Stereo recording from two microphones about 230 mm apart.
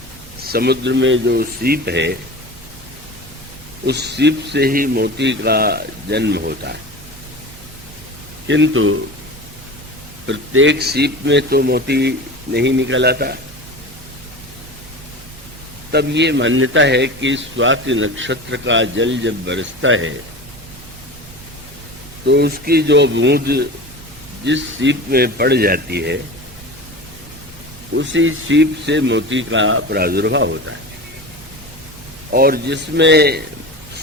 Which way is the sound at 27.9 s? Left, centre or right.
Right.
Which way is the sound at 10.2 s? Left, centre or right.
Right.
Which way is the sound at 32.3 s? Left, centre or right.
Right.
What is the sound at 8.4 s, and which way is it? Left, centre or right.
Speech, right.